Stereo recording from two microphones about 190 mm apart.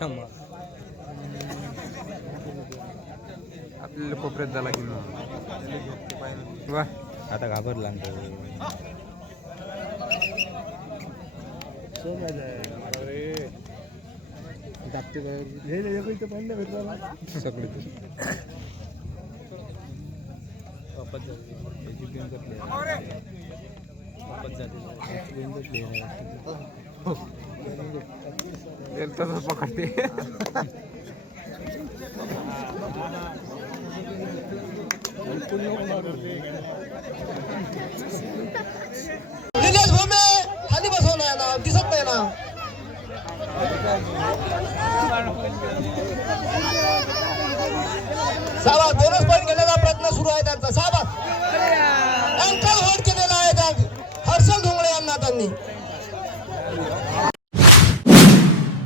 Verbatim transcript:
आपल्याला कोपऱ्यात झाला की वा आता घाबरला सगळे वापस तसं पकडते खाली बसवलाय ना दिसत नाही ना सावा बोनस पॉईंट घेण्याचा प्रयत्न सुरू आहे त्यांचा सावा अँकल होल्ड केलेला आहे त्या हर्षल धुंगळे यांना त्यांनी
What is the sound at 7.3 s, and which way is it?
Speech, 55° left (ahead or behind).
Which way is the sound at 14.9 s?
55° right (ahead or behind).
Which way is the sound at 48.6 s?
5° left (ahead or behind).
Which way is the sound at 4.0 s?
20° right (ahead or behind).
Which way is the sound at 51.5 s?
60° right (ahead or behind).